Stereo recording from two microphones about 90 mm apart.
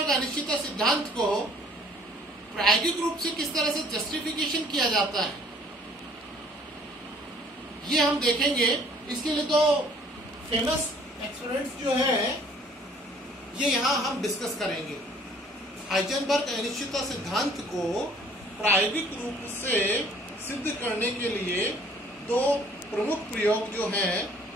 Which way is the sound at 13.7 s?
Centre (ahead or behind).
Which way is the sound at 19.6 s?
20° left (ahead or behind).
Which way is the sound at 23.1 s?
15° left (ahead or behind).